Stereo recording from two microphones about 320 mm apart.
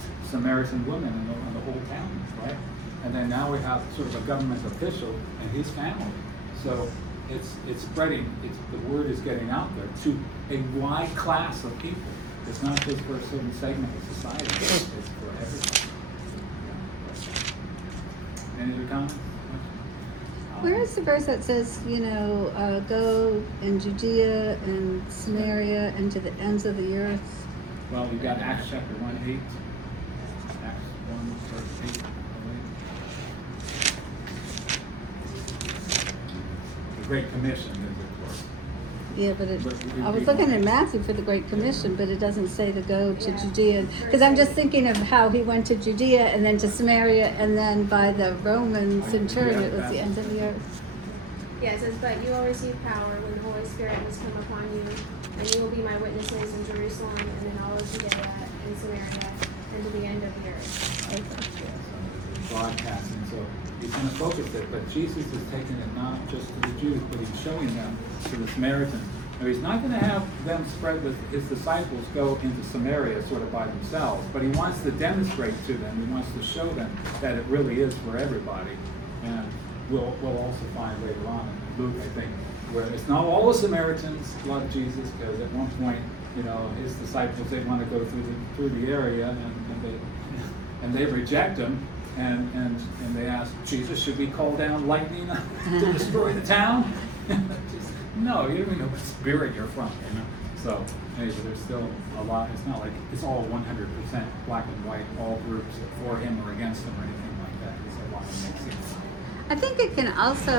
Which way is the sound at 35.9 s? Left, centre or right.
Right.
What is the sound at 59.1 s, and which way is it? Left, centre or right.
Speech, right.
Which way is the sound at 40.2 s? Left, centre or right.
Centre.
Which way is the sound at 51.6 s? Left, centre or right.
Right.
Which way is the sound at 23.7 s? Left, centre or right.
Centre.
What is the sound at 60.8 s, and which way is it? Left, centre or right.
Speech, right.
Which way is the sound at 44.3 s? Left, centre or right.
Centre.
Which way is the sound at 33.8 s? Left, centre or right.
Right.